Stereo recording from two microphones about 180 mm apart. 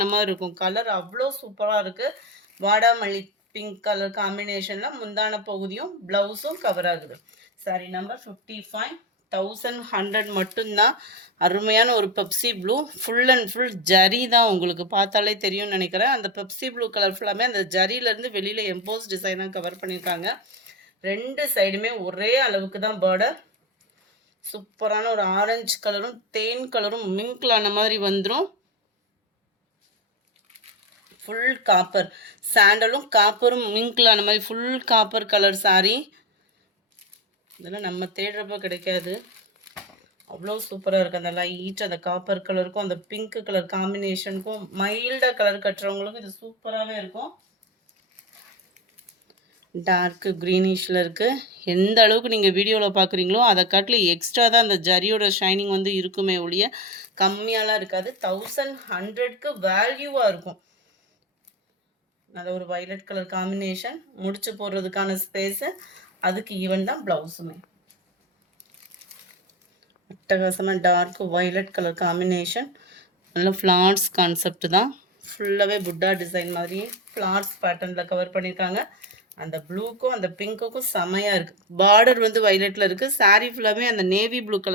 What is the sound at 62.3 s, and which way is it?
Speech, 75° right (ahead or behind).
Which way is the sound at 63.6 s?
80° right.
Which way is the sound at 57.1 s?
70° right (ahead or behind).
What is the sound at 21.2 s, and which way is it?
Speech, 90° right.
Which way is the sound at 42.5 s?
75° right (ahead or behind).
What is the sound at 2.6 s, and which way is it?
Speech, 90° right.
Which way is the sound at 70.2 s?
90° right.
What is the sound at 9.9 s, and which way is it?
Speech, 55° right (ahead or behind).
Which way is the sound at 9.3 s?
75° right (ahead or behind).